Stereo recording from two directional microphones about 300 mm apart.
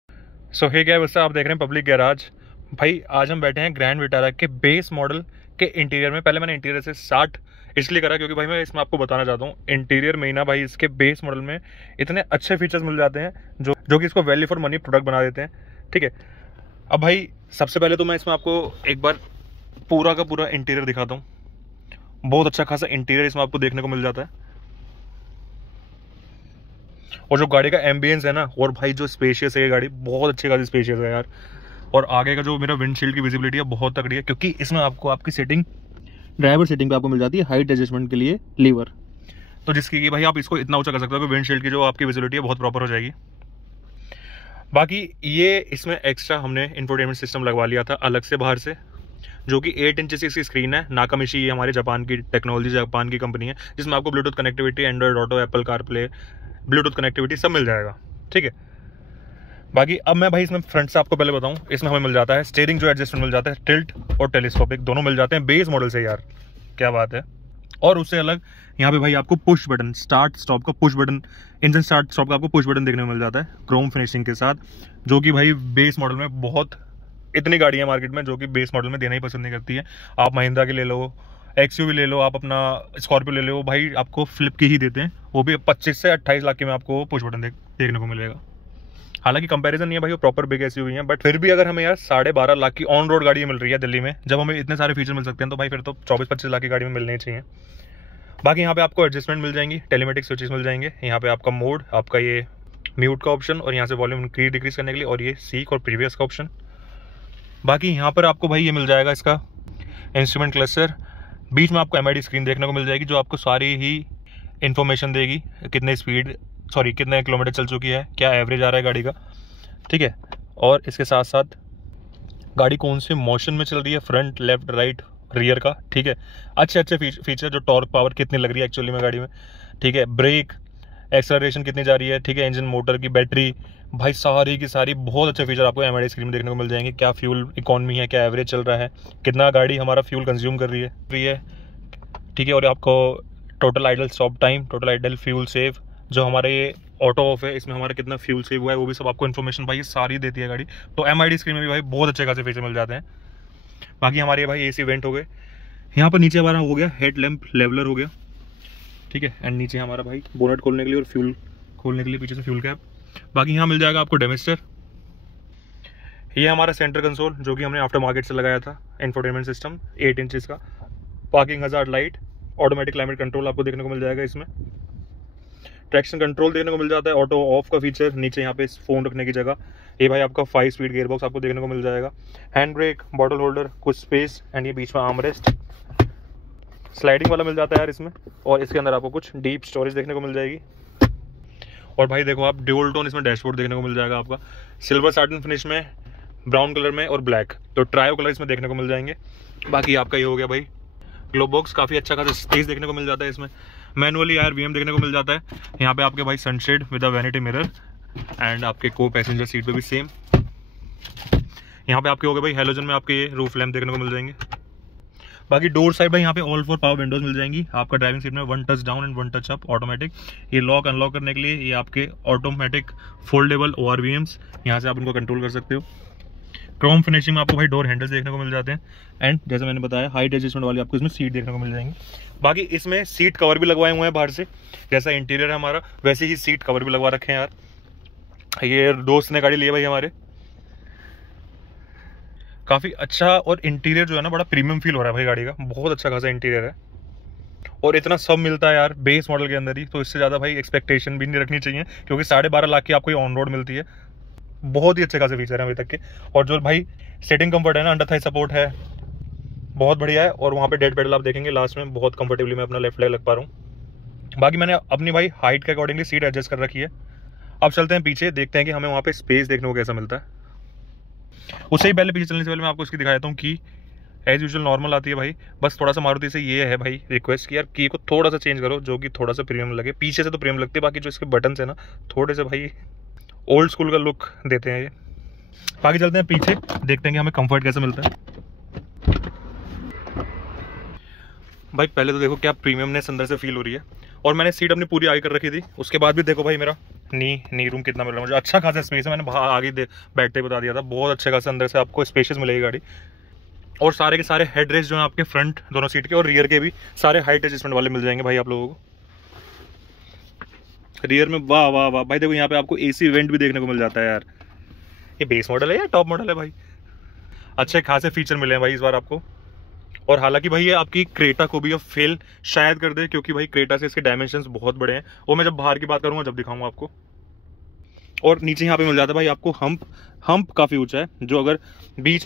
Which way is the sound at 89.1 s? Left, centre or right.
Centre.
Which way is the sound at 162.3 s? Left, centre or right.
Centre.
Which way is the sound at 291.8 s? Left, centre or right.
Centre.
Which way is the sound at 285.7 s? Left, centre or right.
Centre.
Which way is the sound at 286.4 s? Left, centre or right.
Centre.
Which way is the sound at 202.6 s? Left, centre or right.
Centre.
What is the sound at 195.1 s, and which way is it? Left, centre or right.
A man's voice, centre.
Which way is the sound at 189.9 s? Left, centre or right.
Centre.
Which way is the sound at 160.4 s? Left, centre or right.
Left.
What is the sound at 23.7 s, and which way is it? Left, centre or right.
A man's voice, centre.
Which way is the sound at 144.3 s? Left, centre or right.
Left.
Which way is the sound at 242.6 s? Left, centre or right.
Centre.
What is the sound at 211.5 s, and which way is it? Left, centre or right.
A man's voice, centre.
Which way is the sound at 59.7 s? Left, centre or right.
Centre.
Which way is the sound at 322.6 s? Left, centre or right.
Left.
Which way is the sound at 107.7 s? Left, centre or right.
Centre.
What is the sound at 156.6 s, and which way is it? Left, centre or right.
Speech, left.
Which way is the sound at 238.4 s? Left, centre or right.
Centre.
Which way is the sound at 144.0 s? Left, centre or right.
Centre.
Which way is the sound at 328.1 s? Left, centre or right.
Centre.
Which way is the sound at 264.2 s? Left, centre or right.
Centre.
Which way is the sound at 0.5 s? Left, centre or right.
Centre.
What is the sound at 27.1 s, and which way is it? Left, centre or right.
A man's voice, centre.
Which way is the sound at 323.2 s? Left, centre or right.
Centre.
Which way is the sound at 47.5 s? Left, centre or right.
Centre.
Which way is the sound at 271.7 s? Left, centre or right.
Centre.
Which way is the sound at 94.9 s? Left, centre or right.
Centre.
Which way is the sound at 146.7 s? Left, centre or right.
Centre.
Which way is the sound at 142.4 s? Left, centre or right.
Left.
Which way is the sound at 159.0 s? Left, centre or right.
Centre.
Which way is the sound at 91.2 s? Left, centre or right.
Centre.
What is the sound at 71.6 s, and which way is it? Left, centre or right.
Speech, centre.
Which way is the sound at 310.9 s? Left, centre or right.
Centre.